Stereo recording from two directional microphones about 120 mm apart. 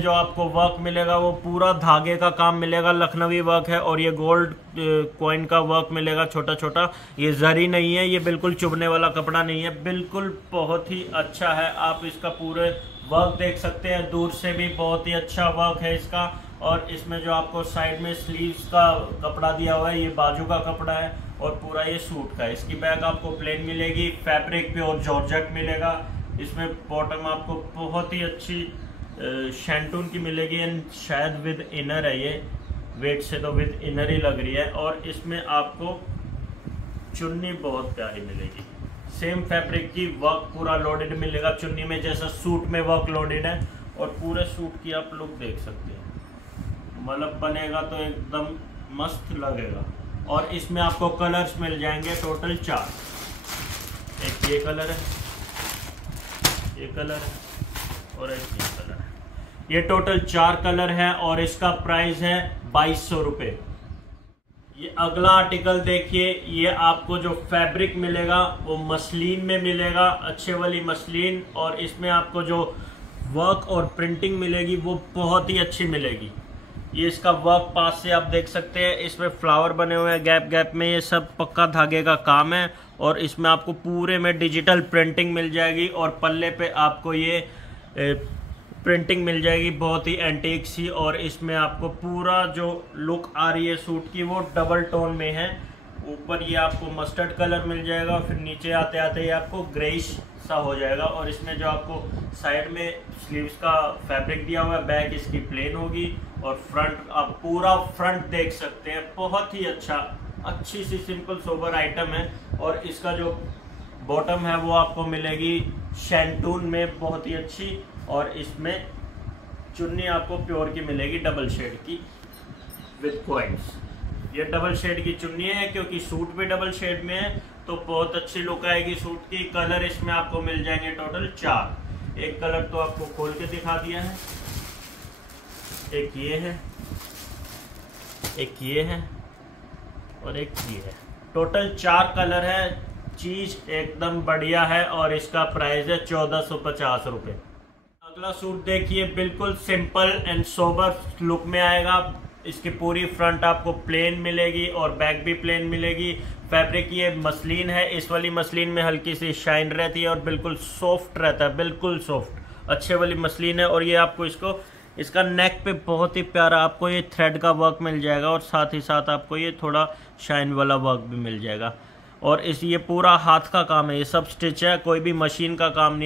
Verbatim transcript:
जो आपको वर्क मिलेगा वो पूरा धागे का काम मिलेगा, लखनवी वर्क है। और ये गोल्ड कॉइन का वर्क मिलेगा छोटा छोटा, ये जरी नहीं है, ये बिल्कुल चुभने वाला कपड़ा नहीं है, बिल्कुल बहुत ही अच्छा है। आप इसका पूरे वर्क देख सकते हैं, दूर से भी बहुत ही अच्छा वर्क है इसका। और इसमें जो आपको साइड में स्लीव्स का कपड़ा दिया हुआ है, ये बाजू का कपड़ा है और पूरा ये सूट का है। इसकी बैक आपको प्लेन मिलेगी, फैब्रिक प्योर जॉर्जेट मिलेगा। इसमें बॉटम आपको बहुत ही अच्छी शैंटून की मिलेगी एंड शायद विद इनर है, ये वेट से तो विद इनर ही लग रही है। और इसमें आपको चुन्नी बहुत प्यारी मिलेगी, सेम फैब्रिक की, वर्क पूरा लोडेड मिलेगा चुन्नी में, जैसा सूट में वर्क लोडेड है। और पूरे सूट की आप लुक देख सकते हैं, मतलब बनेगा तो एकदम मस्त लगेगा। और इसमें आपको कलर्स मिल जाएंगे टोटल चार। एक ये कलर है, ये कलर है और एक ये कलर है। ये टोटल चार कलर है और इसका प्राइस है बाईस सौ रुपये। ये अगला आर्टिकल देखिए, ये आपको जो फैब्रिक मिलेगा वो मसलिन में मिलेगा, अच्छे वाली मसलिन। और इसमें आपको जो वर्क और प्रिंटिंग मिलेगी वो बहुत ही अच्छी मिलेगी। ये इसका वर्क पास से आप देख सकते हैं, इसमें फ्लावर बने हुए हैं गैप गैप में, ये सब पक्का धागे का काम है। और इसमें आपको पूरे में डिजिटल प्रिंटिंग मिल जाएगी और पल्ले पे आपको ये ए, प्रिंटिंग मिल जाएगी बहुत ही एंटीक सी। और इसमें आपको पूरा जो लुक आ रही है सूट की वो डबल टोन में है। ऊपर ये आपको मस्टर्ड कलर मिल जाएगा, फिर नीचे आते आते ये आपको ग्रेइश सा हो जाएगा। और इसमें जो आपको साइड में स्लीव्स का फैब्रिक दिया हुआ है, बैक इसकी प्लेन होगी और फ्रंट आप पूरा फ्रंट देख सकते हैं, बहुत ही अच्छा, अच्छी सी सिंपल सोबर आइटम है। और इसका जो बॉटम है वो आपको मिलेगी शैंटून में बहुत ही अच्छी। और इसमें चुन्नी आपको प्योर की मिलेगी डबल शेड की विद कॉइन्स। ये डबल शेड की चुन्नी है क्योंकि सूट भी डबल शेड में है, तो बहुत अच्छी लुक आएगी सूट की। कलर इसमें आपको मिल जाएंगे टोटल चार। एक कलर तो आपको खोल के दिखा दिया है, एक ये है, एक ये है और एक ये है। टोटल चार कलर है, चीज एकदम बढ़िया है। और इसका प्राइस है चौदह सौ पचास रुपये। अगला सूट देखिए, बिल्कुल सिंपल एंड सोबर लुक में आएगा। इसकी पूरी फ्रंट आपको प्लेन मिलेगी और बैक भी प्लेन मिलेगी। फैब्रिक ये मसलिन है, इस वाली मसलिन में हल्की सी शाइन रहती है और बिल्कुल सॉफ्ट रहता है, बिल्कुल सॉफ्ट, अच्छे वाली मसलिन है। और ये आपको इसको इसका नेक पे बहुत ही प्यारा आपको ये थ्रेड का वर्क मिल जाएगा और साथ ही साथ आपको ये थोड़ा शाइन वाला वर्क भी मिल जाएगा। और इस ये पूरा हाथ का काम है, ये सब स्टिच है, कोई भी मशीन का काम नहीं।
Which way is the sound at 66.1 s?
Centre (ahead or behind).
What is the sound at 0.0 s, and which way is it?
A man's voice, centre (ahead or behind).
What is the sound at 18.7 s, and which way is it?
A man's voice, 25° left (ahead or behind).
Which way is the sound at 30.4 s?
25° right (ahead or behind).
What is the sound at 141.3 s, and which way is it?
Speech, centre (ahead or behind).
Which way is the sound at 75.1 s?
Centre (ahead or behind).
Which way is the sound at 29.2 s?
Centre (ahead or behind).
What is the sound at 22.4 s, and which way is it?
A man's voice, centre (ahead or behind).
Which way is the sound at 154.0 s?
Centre (ahead or behind).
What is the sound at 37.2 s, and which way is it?
Speech, 10° left (ahead or behind).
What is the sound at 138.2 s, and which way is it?
Speech, 5° left (ahead or behind).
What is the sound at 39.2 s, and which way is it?
A man's voice, centre (ahead or behind).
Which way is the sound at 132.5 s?
5° right (ahead or behind).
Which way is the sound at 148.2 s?
Centre (ahead or behind).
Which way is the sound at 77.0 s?
Centre (ahead or behind).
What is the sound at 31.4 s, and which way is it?
A man's voice, centre (ahead or behind).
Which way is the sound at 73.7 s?
30° left (ahead or behind).